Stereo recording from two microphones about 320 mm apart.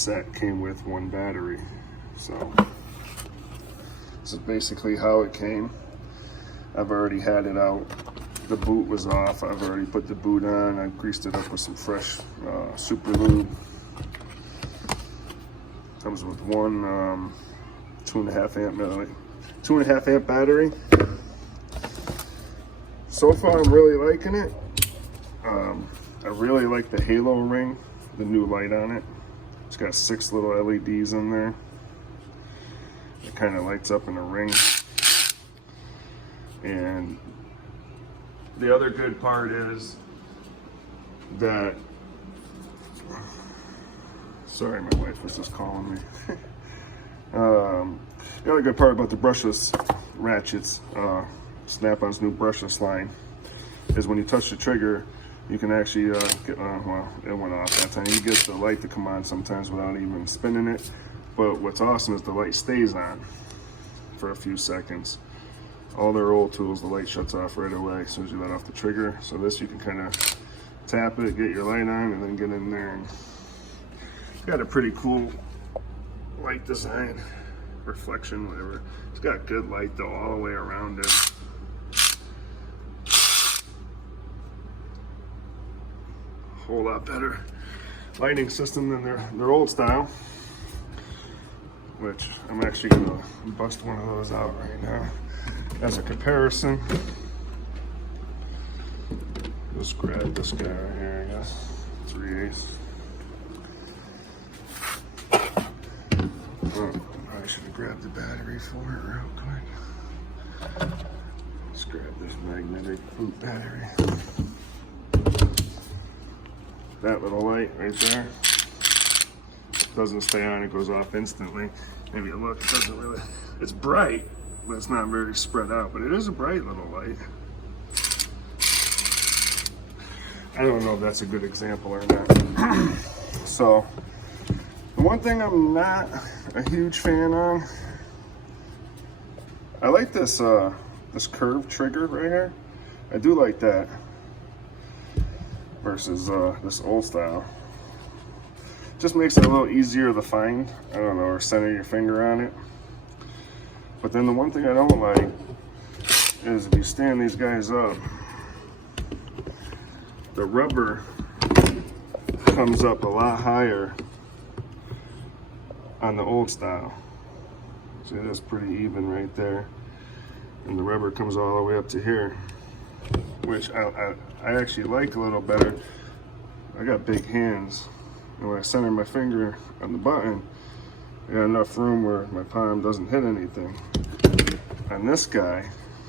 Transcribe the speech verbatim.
set came with one battery. So this is basically how it came. I've already had it out. The boot was off. I've already put the boot on. I greased it up with some fresh uh, super lube. Comes with one um, two and a half amp battery. Two and a half amp battery. So far, I'm really liking it. Um, I really like the halo ring, the new light on it. It's got six little L E Ds in there. It kind of lights up in a ring. And the other good part is that, sorry, my wife was just calling me. um, the other good part about the brushless ratchets, uh, Snap-on's new brushless line, is when you touch the trigger, you can actually, uh, get, uh, well, it went off that time. You get the light to come on sometimes without even spinning it. But what's awesome is the light stays on for a few seconds. All their old tools, the light shuts off right away as soon as you let off the trigger. So this, you can kind of tap it, get your light on, and then get in there. And it's got a pretty cool light design, reflection, whatever. It's got good light though, all the way around it. A whole lot better lighting system than their, their old style, which I'm actually gonna bust one of those out right now. As a comparison, just grab this guy right here, I guess, three eighths. Oh, I should have grabbed the battery for it real quick. Let's grab this magnetic boot battery. That little light right there doesn't stay on, it goes off instantly. Maybe you look, it doesn't really, it's bright, but it's not very spread out, but it is a bright little light. I don't know if that's a good example or not. So, the one thing I'm not a huge fan on, I like this uh, this curved trigger right here. I do like that versus uh, this old style. Just makes it a little easier to find, I don't know, or center your finger on it. But then the one thing I don't like is if you stand these guys up, the rubber comes up a lot higher on the old style. See, that's pretty even right there. And the rubber comes all the way up to here, which I, I, I actually like a little better. I got big hands, and when I center my finger on the button, I got enough room where my palm doesn't hit anything. On this guy,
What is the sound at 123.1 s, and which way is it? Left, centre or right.
Speech, centre.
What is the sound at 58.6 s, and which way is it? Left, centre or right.
Speech, centre.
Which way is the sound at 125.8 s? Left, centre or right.
Centre.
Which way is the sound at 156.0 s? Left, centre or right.
Centre.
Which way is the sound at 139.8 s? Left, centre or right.
Centre.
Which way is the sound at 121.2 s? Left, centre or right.
Centre.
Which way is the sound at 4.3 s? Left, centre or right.
Centre.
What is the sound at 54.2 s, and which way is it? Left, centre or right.
Speech, centre.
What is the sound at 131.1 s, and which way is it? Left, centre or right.
A man's voice, centre.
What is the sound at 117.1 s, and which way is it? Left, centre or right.
A man's voice, centre.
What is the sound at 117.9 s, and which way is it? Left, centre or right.
Mechanisms, centre.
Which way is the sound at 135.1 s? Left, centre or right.
Centre.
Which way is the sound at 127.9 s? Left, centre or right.
Centre.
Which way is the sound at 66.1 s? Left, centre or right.
Centre.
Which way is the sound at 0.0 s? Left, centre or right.
Centre.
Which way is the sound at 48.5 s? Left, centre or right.
Centre.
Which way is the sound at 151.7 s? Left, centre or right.
Left.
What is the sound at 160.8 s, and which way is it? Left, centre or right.
Speech, centre.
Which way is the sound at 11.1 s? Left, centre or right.
Centre.